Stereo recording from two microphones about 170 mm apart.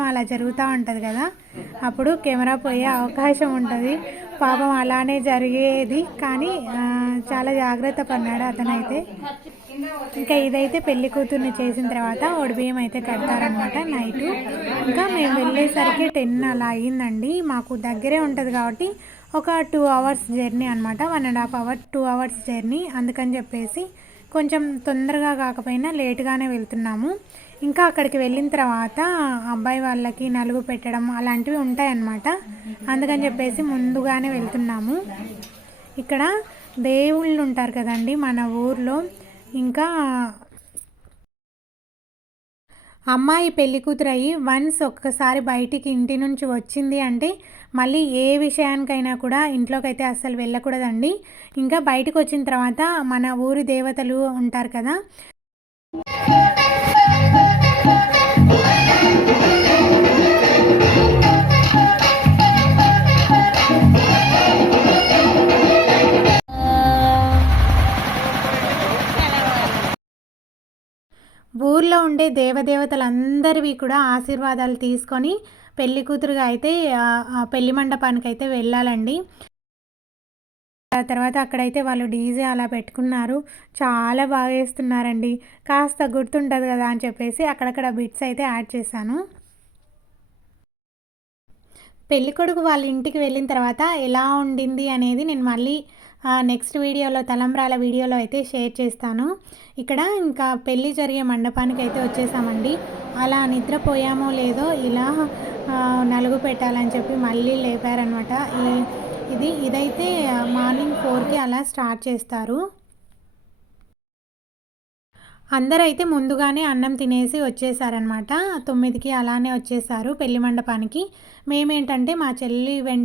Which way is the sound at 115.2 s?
25° right (ahead or behind).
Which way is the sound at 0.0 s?
15° right (ahead or behind).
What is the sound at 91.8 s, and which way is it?
A woman's voice, 20° right (ahead or behind).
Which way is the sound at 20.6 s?
10° right (ahead or behind).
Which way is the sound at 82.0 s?
15° right (ahead or behind).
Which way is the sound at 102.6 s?
20° right (ahead or behind).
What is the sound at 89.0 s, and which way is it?
Speech, 5° right (ahead or behind).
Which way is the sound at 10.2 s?
10° right (ahead or behind).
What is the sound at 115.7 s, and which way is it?
Speech, 20° right (ahead or behind).